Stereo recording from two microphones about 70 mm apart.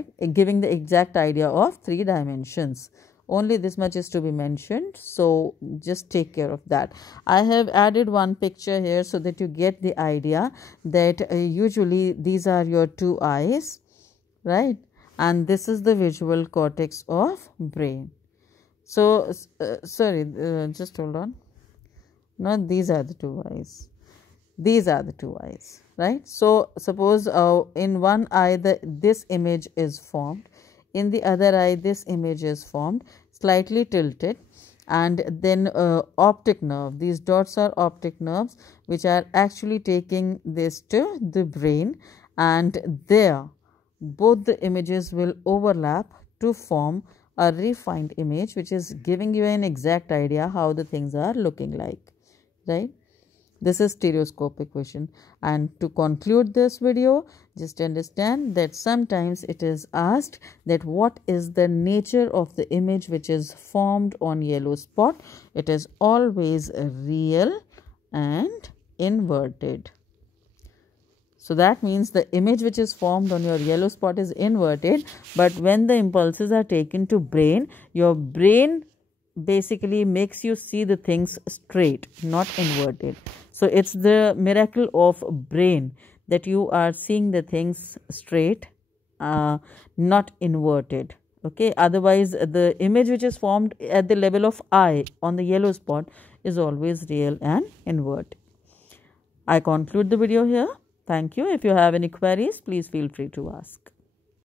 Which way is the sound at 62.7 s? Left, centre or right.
Left.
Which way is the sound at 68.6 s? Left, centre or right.
Left.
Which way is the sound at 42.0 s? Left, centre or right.
Left.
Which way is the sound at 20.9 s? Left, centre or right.
Left.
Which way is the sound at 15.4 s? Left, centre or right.
Left.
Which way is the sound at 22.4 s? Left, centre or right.
Left.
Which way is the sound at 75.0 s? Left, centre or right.
Left.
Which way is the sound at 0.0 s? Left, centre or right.
Left.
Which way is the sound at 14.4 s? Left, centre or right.
Left.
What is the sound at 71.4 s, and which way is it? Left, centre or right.
Speech, left.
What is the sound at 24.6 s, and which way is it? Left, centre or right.
Speech, left.